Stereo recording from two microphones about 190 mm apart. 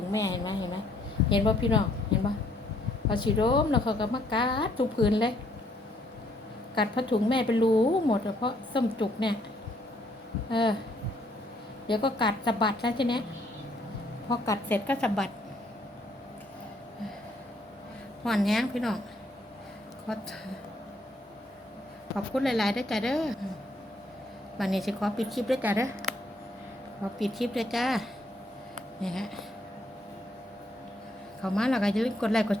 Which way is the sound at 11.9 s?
25° left (ahead or behind).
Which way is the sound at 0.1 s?
20° left (ahead or behind).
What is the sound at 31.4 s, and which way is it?
A woman's voice, 5° left (ahead or behind).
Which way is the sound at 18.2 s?
Centre (ahead or behind).